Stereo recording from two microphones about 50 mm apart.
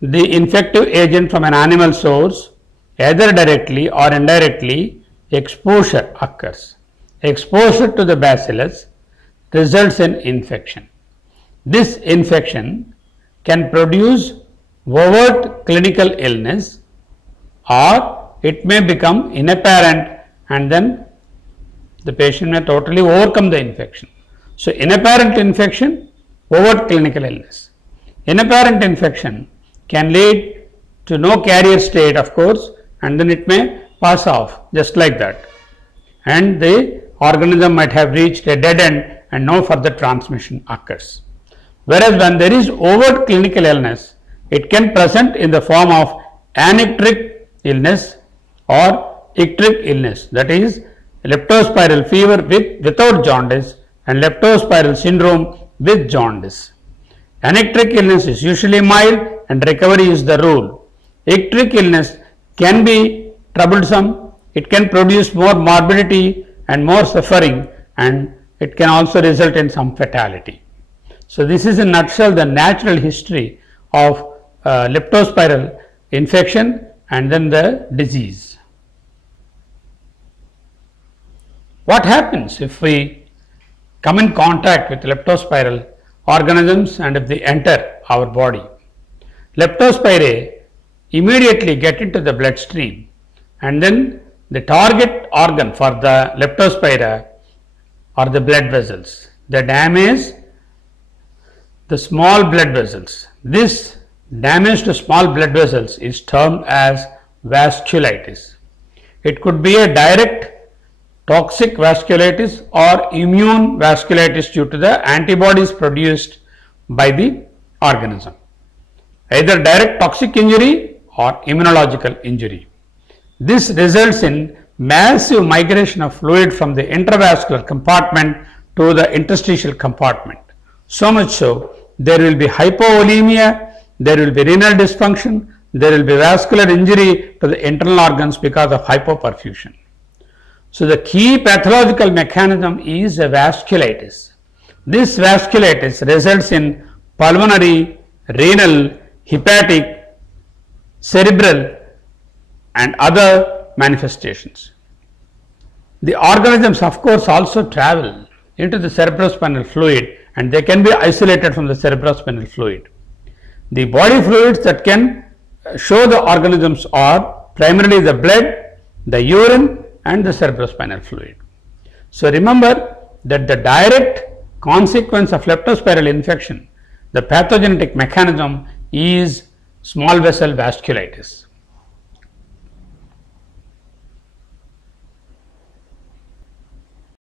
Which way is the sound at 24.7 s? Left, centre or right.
Centre.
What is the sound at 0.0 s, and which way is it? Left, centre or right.
A man's voice, centre.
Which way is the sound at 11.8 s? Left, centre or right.
Left.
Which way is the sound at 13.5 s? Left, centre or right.
Centre.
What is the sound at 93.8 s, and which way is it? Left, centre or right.
A man's voice, centre.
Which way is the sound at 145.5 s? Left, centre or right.
Centre.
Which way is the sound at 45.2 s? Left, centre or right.
Left.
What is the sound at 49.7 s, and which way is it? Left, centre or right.
A man's voice, left.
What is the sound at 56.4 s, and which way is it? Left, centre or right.
Speech, left.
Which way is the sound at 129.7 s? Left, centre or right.
Centre.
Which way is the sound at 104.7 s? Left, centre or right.
Left.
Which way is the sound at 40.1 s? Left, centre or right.
Left.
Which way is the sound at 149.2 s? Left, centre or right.
Left.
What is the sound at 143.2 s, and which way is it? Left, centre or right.
A man's voice, centre.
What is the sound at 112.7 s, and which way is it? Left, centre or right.
A man's voice, centre.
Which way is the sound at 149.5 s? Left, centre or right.
Centre.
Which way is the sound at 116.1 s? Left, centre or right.
Left.